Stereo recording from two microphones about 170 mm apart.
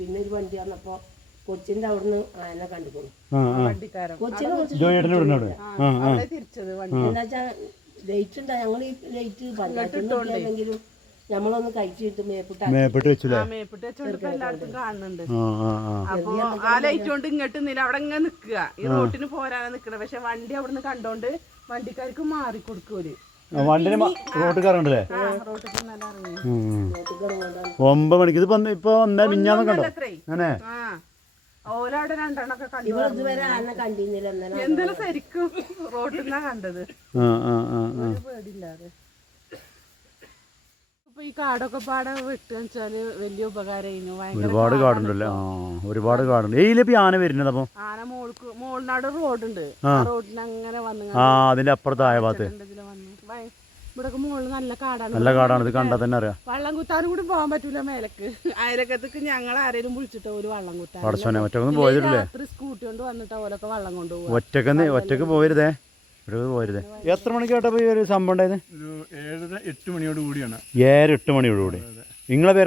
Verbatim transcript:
പിന്നെ ഒരു വണ്ടി വന്നപ്പോ കൊച്ചിന്റെ അവിടുന്ന് എന്നെ കണ്ടുപോകും. കൊച്ചിനെ എന്താ ലൈറ്റ് ഉണ്ടാ ഞങ്ങൾ ഈ ലൈറ്റ് പഞ്ചായത്തിലെങ്കിലും നമ്മളൊന്ന് കഴിച്ചിട്ട് മേപ്പിട്ട് എല്ലായിടത്തും കാണുന്നുണ്ട്. അപ്പൊ ആ ലൈറ്റ് കൊണ്ട് ഇങ്ങോട്ട് അവിടെ ഇങ്ങനെ നിക്കുക, ഈ റോട്ടിന് പോരാനാ നിക്കണ. പക്ഷെ വണ്ടി അവിടുന്ന് കണ്ടോണ്ട് വണ്ടിക്കാർക്ക് മാറി കൊടുക്കൂല്. ഒമ്പത് മണിക്ക് ഇപ്പൊ ഓരവിടെ രണ്ടെണ്ണൊക്കെ എന്തെങ്കിലും ശരിക്കും റോട്ടിന്നാ കണ്ടത്. പേടില്ലാതെ ഇപ്പൊ ഈ കാടൊക്കെ പാടെ വെട്ടുക വെച്ചാല് വലിയ ഉപകാരമായിരുന്നു. ഒരുപാട് കാടുണ്ടല്ലേ? ഒരുപാട് കാടുണ്ട്. ഏയിലിപ്പോ ആന വരുന്നത്? അപ്പൊ ആന മോൾക്ക് മോളിനാട് റോഡുണ്ട്, റോഡിന് അങ്ങനെ വന്നു അതിന്റെ അപ്പുറത്തായ ഭാഗത്ത് ഇവിടെ മുകളിൽ നല്ല കാടാണ്. നല്ല കാടാണ്, ഇത് കണ്ടാൽ തന്നെ അറിയാം. വള്ളം കുത്താനും കൂടി പോകാൻ പറ്റൂല മേലക്ക്. അയലക്കത്തേക്ക് ഞങ്ങൾ ആരെങ്കിലും വിളിച്ചിട്ട് ഒരു വള്ളം കുത്താൻ രാത്രി സ്കൂട്ടി കൊണ്ട് വന്നിട്ട് ഓലൊക്കെ വള്ളം കൊണ്ടുപോകും. ഒറ്റക്ക് ഒറ്റക്ക് പോയിരുതേ പോയിരുതേ എത്ര മണിക്കാട്ടാ പോയി ഒരു സംഭവം ഉണ്ടായത്? ഏഴര എട്ട് മണിയോട് കൂടിയാണ്. ഏഴര എട്ട് മണിയോട് കൂടി. നിങ്ങളെ പേര്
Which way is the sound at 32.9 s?
45° right (ahead or behind).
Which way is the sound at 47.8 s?
15° right (ahead or behind).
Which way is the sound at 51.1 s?
10° left (ahead or behind).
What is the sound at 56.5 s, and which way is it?
Speech, 35° right (ahead or behind).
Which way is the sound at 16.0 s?
10° right (ahead or behind).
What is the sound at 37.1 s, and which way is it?
Speech, 25° left (ahead or behind).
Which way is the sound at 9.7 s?
25° left (ahead or behind).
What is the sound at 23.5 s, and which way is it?
Speech, 5° right (ahead or behind).